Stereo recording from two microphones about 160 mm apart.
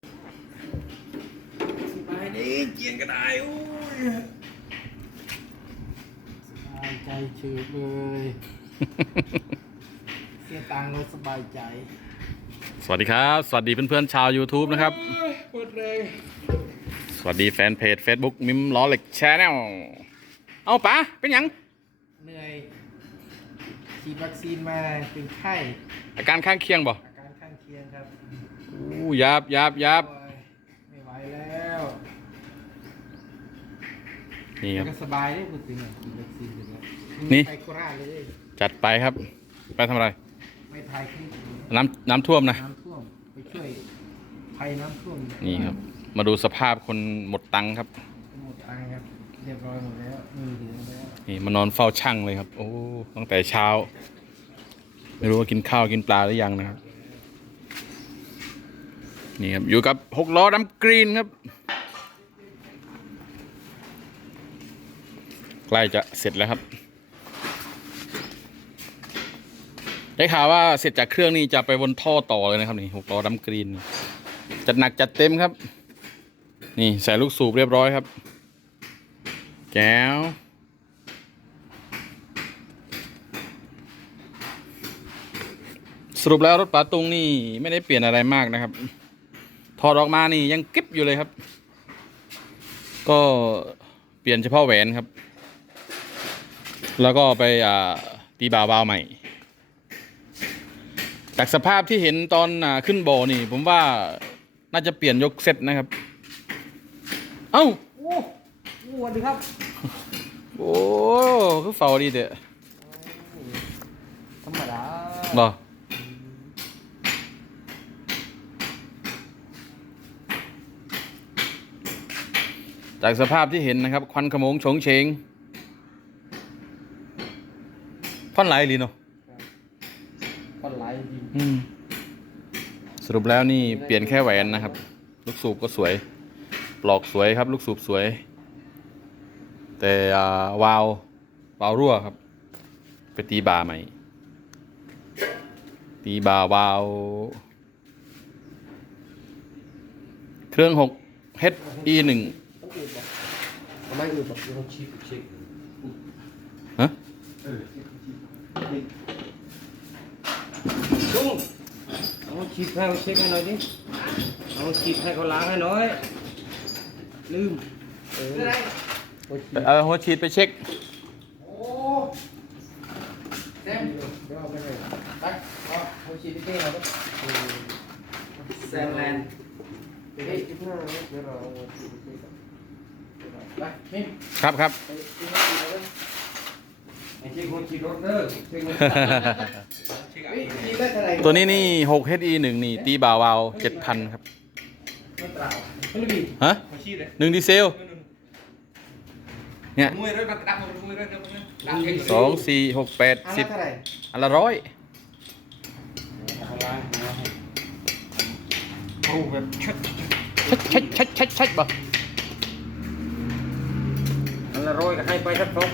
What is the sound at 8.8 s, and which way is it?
Speech, centre (ahead or behind).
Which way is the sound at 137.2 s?
10° right (ahead or behind).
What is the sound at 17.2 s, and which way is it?
Speech, 10° right (ahead or behind).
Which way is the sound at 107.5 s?
5° right (ahead or behind).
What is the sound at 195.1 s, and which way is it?
Speech, 90° right.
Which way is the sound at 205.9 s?
55° right (ahead or behind).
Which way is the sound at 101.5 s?
15° right (ahead or behind).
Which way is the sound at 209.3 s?
70° right (ahead or behind).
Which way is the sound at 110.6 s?
10° left (ahead or behind).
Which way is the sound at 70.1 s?
10° right (ahead or behind).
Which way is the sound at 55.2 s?
5° left (ahead or behind).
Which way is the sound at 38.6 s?
10° right (ahead or behind).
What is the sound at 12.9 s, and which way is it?
Speech, 5° left (ahead or behind).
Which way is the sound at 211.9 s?
90° right.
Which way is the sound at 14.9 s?
90° right.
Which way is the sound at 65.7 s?
10° right (ahead or behind).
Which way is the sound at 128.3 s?
Centre (ahead or behind).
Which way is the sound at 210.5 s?
20° right (ahead or behind).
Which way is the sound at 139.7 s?
20° right (ahead or behind).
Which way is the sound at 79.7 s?
10° left (ahead or behind).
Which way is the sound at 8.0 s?
45° right (ahead or behind).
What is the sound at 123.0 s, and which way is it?
Speech, 10° right (ahead or behind).